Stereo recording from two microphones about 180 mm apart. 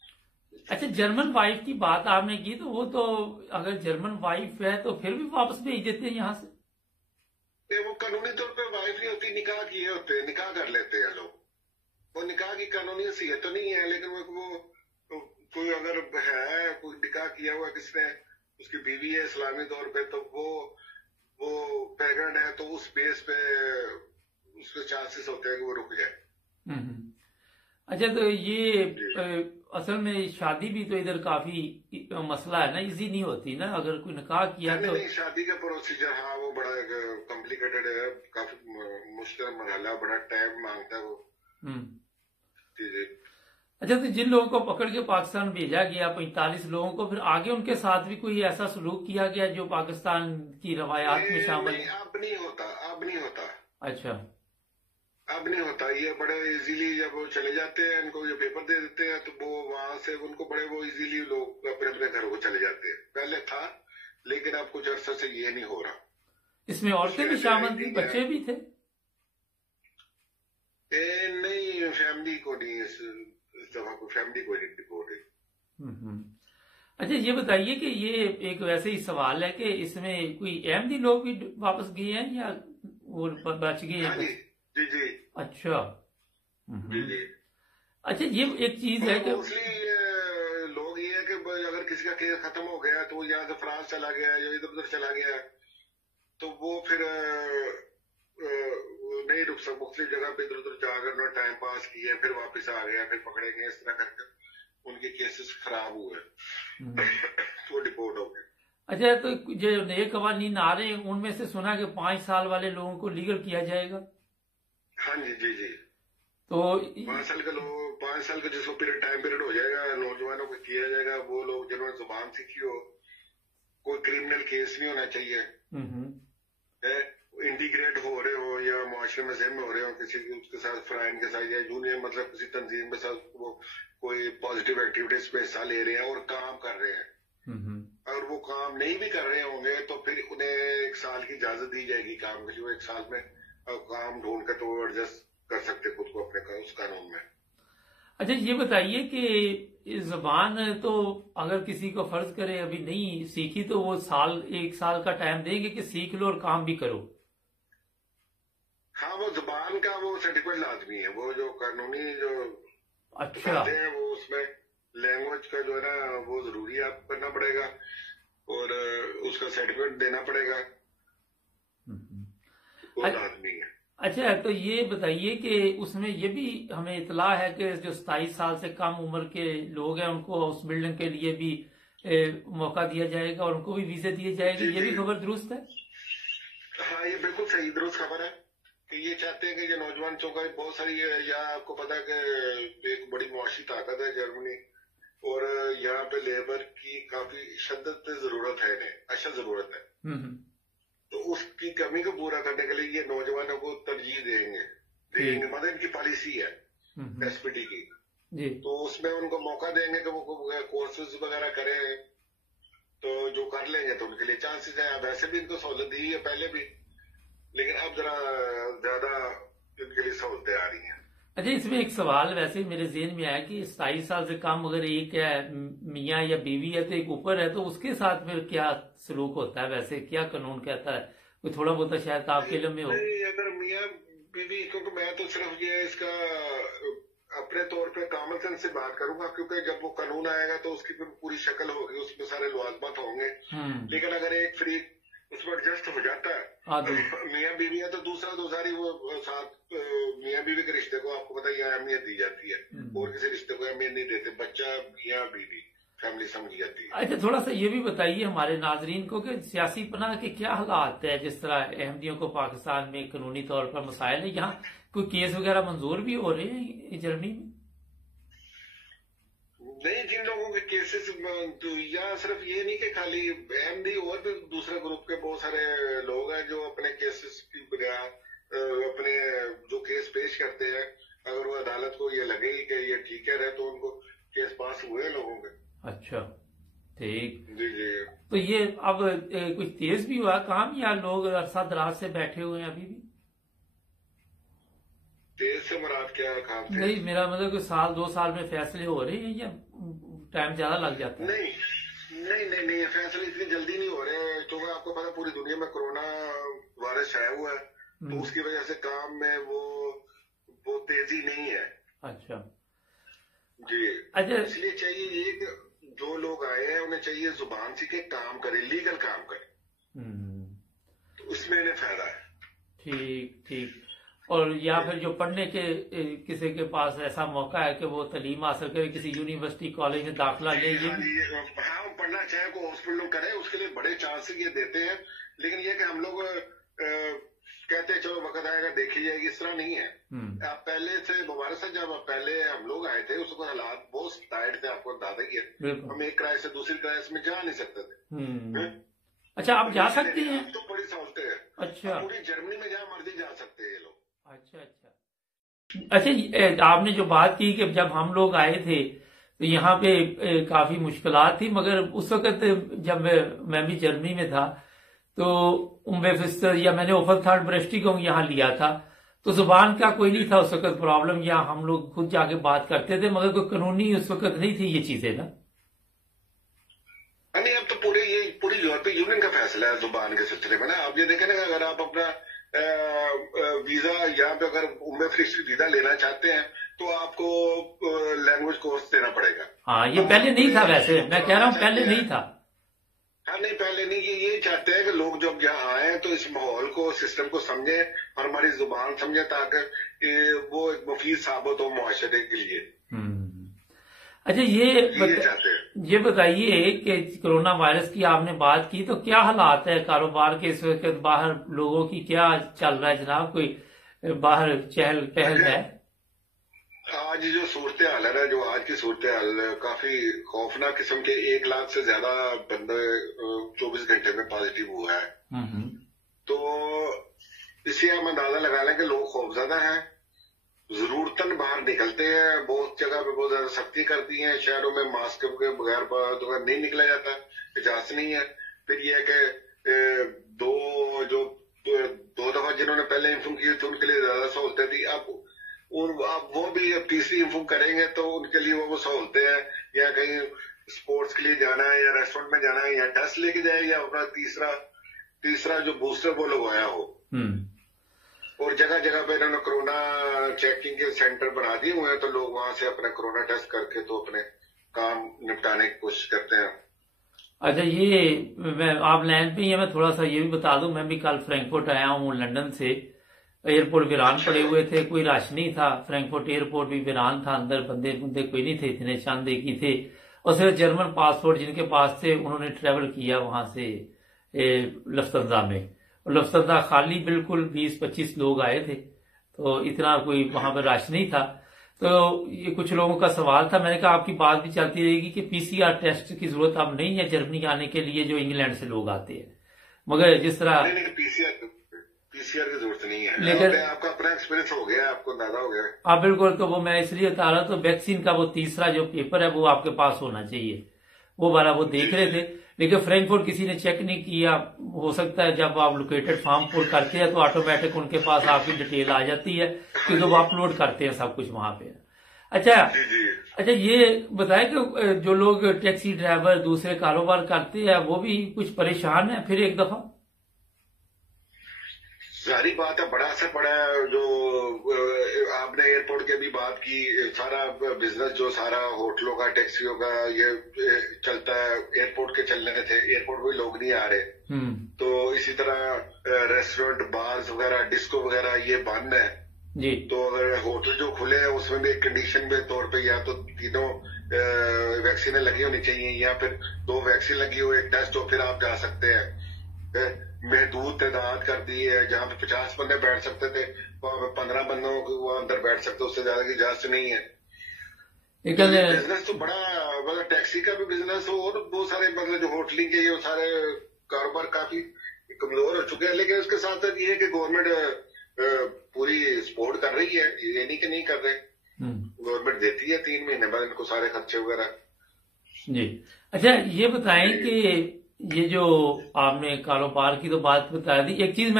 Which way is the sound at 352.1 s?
20° left (ahead or behind).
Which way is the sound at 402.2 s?
20° left (ahead or behind).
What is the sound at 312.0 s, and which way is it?
Speech, 5° right (ahead or behind).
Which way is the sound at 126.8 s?
20° left (ahead or behind).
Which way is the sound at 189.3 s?
20° left (ahead or behind).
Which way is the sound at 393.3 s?
20° left (ahead or behind).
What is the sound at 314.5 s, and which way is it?
A man's voice, 20° left (ahead or behind).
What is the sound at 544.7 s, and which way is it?
Speech, 20° left (ahead or behind).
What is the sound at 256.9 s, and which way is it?
Speech, 5° right (ahead or behind).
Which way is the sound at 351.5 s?
Centre (ahead or behind).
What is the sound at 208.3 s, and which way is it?
Speech, 5° right (ahead or behind).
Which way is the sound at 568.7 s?
20° left (ahead or behind).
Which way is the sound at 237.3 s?
20° left (ahead or behind).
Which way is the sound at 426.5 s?
20° left (ahead or behind).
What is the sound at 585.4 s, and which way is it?
A man's voice, 5° right (ahead or behind).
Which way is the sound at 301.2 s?
15° left (ahead or behind).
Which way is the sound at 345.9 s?
20° left (ahead or behind).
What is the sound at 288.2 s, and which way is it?
A man's voice, 5° right (ahead or behind).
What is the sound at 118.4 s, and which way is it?
Radio, 20° left (ahead or behind).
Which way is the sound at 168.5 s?
20° left (ahead or behind).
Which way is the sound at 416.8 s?
20° left (ahead or behind).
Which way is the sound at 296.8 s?
5° right (ahead or behind).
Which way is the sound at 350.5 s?
20° left (ahead or behind).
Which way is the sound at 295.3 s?
20° left (ahead or behind).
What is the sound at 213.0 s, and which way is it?
Speech, 20° left (ahead or behind).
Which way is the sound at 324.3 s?
5° right (ahead or behind).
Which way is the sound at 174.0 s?
5° right (ahead or behind).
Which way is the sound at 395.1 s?
20° left (ahead or behind).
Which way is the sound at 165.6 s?
20° left (ahead or behind).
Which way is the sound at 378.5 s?
20° left (ahead or behind).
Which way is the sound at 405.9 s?
5° right (ahead or behind).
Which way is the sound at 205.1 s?
Centre (ahead or behind).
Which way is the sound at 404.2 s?
5° right (ahead or behind).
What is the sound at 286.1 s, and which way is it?
Speech, 5° right (ahead or behind).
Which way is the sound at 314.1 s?
5° right (ahead or behind).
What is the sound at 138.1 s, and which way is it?
A man's voice, 15° left (ahead or behind).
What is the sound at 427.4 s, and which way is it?
A man's voice, 20° left (ahead or behind).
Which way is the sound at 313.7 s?
20° left (ahead or behind).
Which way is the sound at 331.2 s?
20° left (ahead or behind).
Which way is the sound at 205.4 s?
20° left (ahead or behind).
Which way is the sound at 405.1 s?
20° left (ahead or behind).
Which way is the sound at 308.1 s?
20° left (ahead or behind).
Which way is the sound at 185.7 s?
20° left (ahead or behind).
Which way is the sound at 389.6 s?
Centre (ahead or behind).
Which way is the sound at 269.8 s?
20° left (ahead or behind).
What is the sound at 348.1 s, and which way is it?
Speech, centre (ahead or behind).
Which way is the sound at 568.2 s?
Centre (ahead or behind).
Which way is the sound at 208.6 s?
20° left (ahead or behind).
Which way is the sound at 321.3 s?
20° left (ahead or behind).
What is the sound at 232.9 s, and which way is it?
A man's voice, 20° left (ahead or behind).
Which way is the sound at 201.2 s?
20° left (ahead or behind).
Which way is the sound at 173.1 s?
20° left (ahead or behind).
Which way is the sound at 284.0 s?
20° left (ahead or behind).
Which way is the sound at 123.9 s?
20° left (ahead or behind).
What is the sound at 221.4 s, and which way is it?
A man's voice, 5° right (ahead or behind).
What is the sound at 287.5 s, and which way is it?
Speech, 20° left (ahead or behind).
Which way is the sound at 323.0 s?
Centre (ahead or behind).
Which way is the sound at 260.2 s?
10° right (ahead or behind).